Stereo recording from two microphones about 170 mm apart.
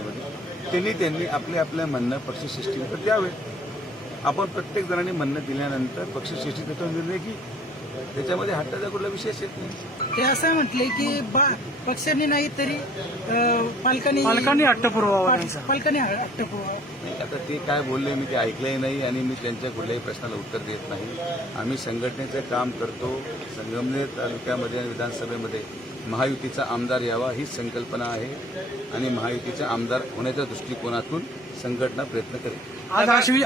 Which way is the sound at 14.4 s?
15° left (ahead or behind).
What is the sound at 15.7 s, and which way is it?
Speech, 55° left (ahead or behind).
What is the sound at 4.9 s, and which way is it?
Speech, centre (ahead or behind).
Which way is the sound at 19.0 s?
30° left (ahead or behind).